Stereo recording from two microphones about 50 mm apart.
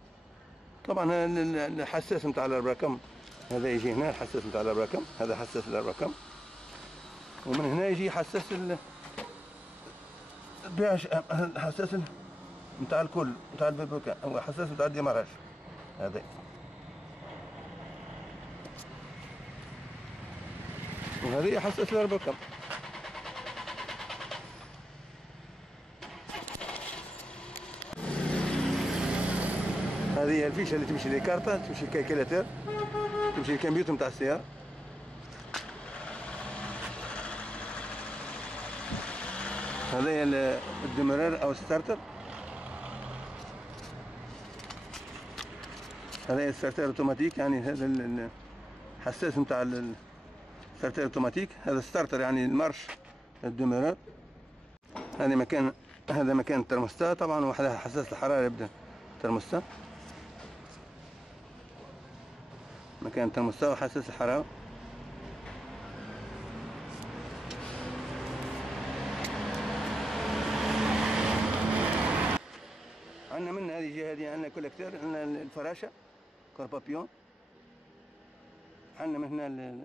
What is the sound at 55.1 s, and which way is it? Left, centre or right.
Speech, centre.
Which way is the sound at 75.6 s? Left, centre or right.
Centre.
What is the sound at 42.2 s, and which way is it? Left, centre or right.
Vehicle, centre.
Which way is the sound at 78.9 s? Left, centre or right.
Centre.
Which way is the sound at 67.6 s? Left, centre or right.
Centre.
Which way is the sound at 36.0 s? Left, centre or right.
Left.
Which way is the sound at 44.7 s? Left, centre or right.
Centre.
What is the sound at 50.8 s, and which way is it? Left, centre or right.
Speech, centre.